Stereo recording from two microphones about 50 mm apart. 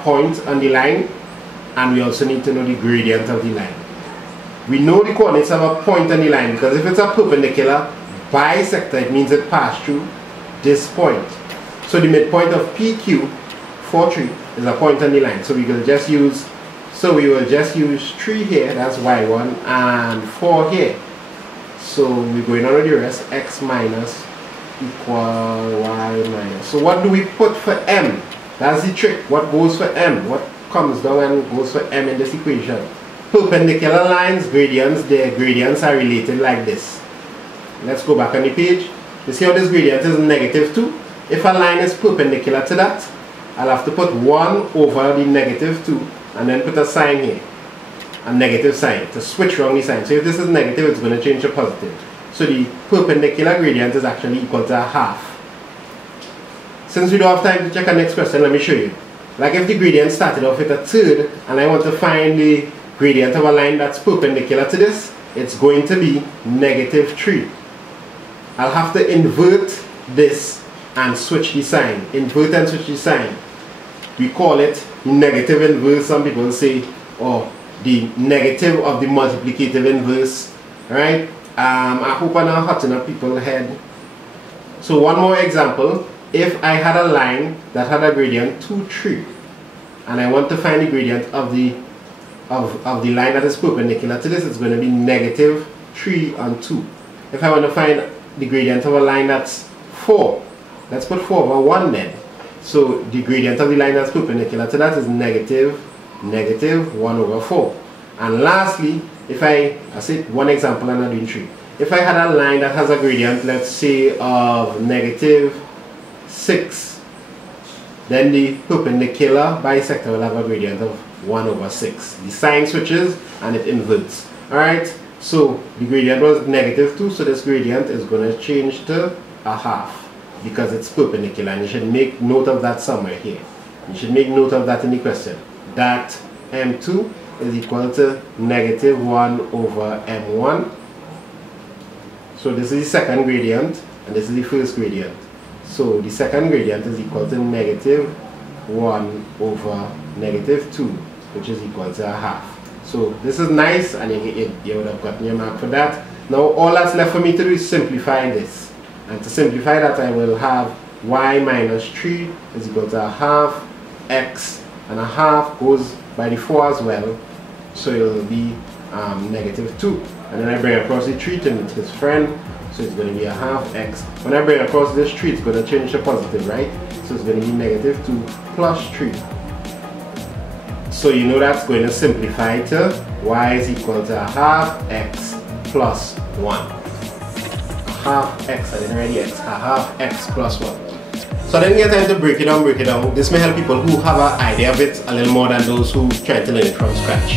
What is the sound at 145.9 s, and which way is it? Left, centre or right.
Speech, centre.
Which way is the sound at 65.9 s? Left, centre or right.
Centre.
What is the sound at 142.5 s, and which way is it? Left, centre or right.
Speech, centre.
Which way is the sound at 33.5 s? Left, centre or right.
Centre.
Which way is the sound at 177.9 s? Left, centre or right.
Centre.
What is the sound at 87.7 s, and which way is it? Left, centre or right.
Speech, centre.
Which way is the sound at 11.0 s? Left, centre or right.
Centre.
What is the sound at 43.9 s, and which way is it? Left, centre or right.
Speech, centre.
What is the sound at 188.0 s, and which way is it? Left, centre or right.
Speech, centre.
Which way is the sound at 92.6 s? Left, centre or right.
Centre.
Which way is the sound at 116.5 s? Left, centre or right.
Centre.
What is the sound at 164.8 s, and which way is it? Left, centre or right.
A man's voice, centre.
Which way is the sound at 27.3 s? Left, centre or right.
Centre.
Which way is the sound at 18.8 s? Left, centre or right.
Centre.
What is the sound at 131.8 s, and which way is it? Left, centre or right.
Speech, centre.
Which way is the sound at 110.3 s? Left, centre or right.
Centre.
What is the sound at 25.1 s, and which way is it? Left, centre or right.
Speech, centre.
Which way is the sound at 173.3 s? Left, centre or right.
Centre.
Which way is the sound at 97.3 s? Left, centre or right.
Centre.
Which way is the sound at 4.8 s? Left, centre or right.
Centre.